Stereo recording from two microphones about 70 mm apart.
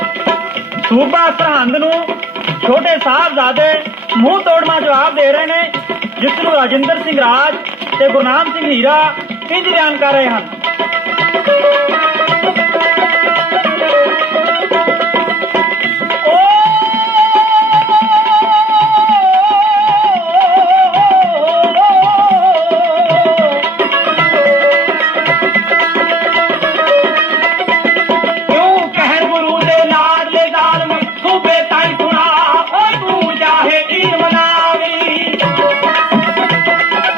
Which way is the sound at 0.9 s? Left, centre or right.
Right.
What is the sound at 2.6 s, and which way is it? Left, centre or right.
Speech, right.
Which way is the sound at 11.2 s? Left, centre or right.
Right.